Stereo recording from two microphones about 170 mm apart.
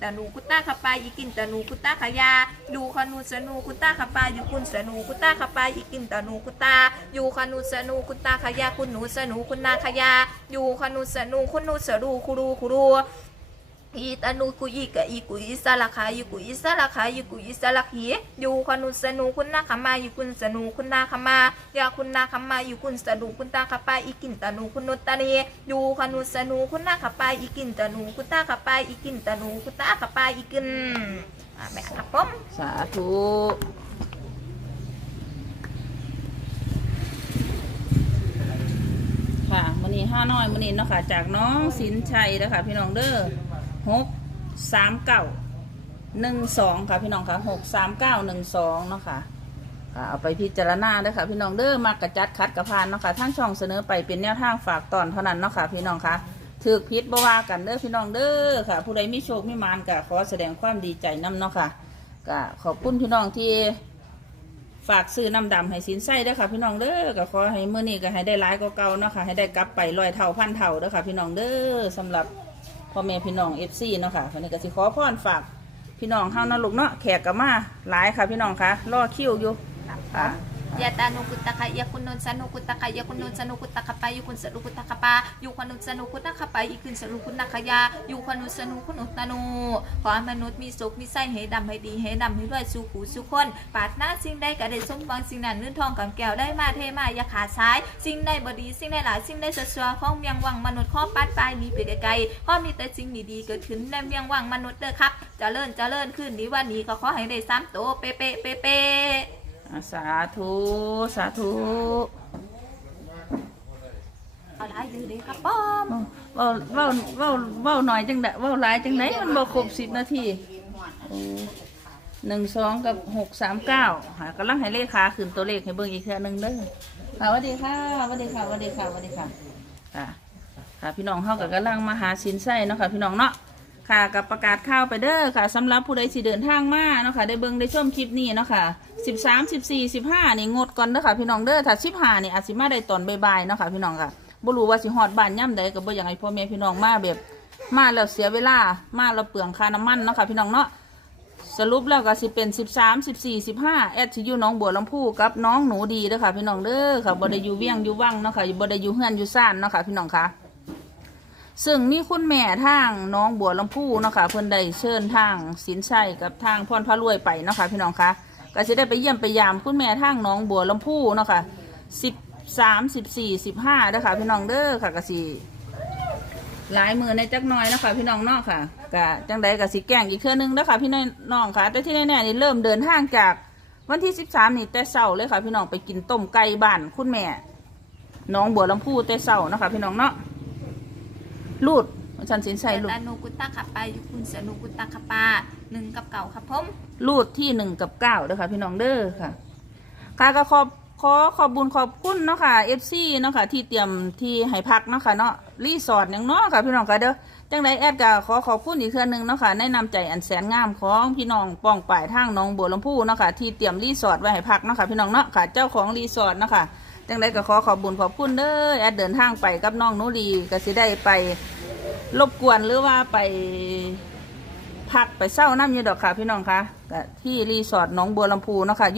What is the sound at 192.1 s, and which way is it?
A woman's voice, 25° left (ahead or behind).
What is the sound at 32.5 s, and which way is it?
Speech, 20° left (ahead or behind).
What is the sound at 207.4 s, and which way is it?
A woman's voice, 25° left (ahead or behind).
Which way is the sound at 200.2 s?
20° left (ahead or behind).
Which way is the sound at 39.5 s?
35° left (ahead or behind).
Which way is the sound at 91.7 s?
Centre (ahead or behind).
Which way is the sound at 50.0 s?
15° left (ahead or behind).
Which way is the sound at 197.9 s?
10° left (ahead or behind).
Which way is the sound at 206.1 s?
30° left (ahead or behind).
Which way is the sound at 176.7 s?
50° left (ahead or behind).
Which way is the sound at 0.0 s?
5° left (ahead or behind).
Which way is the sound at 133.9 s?
15° left (ahead or behind).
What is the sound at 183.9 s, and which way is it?
A woman's voice, 20° left (ahead or behind).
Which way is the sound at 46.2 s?
60° left (ahead or behind).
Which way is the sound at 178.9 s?
35° left (ahead or behind).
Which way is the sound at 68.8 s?
50° left (ahead or behind).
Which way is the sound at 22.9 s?
5° right (ahead or behind).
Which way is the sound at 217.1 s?
15° left (ahead or behind).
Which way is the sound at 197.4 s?
30° left (ahead or behind).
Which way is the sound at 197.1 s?
15° left (ahead or behind).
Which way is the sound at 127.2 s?
25° left (ahead or behind).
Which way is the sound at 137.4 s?
40° left (ahead or behind).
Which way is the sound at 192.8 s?
Centre (ahead or behind).